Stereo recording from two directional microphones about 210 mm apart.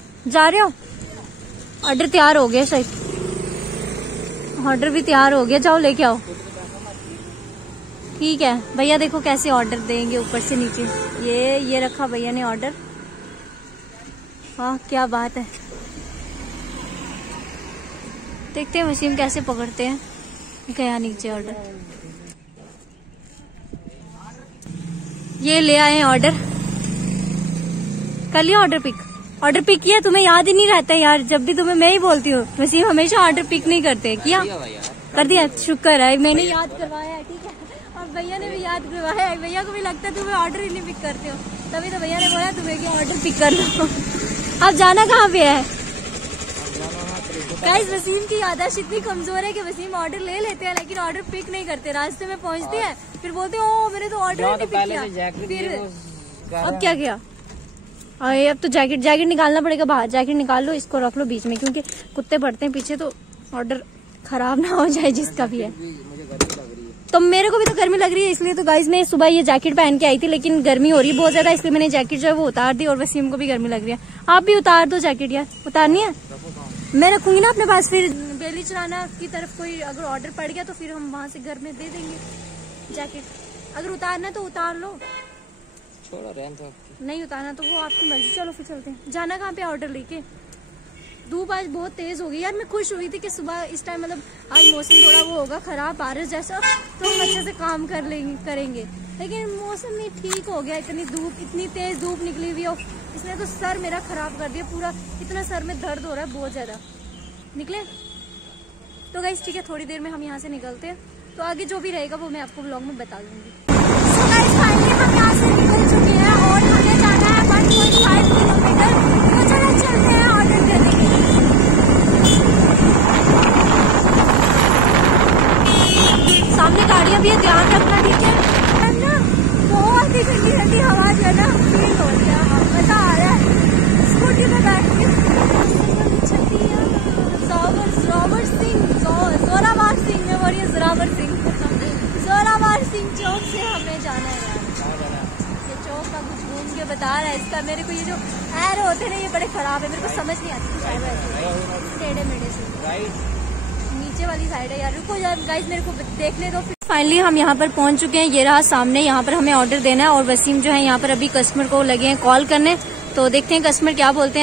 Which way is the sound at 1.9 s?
Centre (ahead or behind).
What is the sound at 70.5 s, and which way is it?
A woman's voice, centre (ahead or behind).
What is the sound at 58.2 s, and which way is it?
Speech, centre (ahead or behind).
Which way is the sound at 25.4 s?
Centre (ahead or behind).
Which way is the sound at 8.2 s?
Centre (ahead or behind).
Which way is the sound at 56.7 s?
Centre (ahead or behind).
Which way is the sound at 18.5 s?
Centre (ahead or behind).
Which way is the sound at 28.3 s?
10° left (ahead or behind).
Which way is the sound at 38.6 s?
Centre (ahead or behind).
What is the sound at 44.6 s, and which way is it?
Speech, centre (ahead or behind).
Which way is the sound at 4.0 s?
55° right (ahead or behind).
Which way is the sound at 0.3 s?
10° right (ahead or behind).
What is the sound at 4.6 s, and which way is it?
A woman's voice, 5° left (ahead or behind).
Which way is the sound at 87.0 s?
Centre (ahead or behind).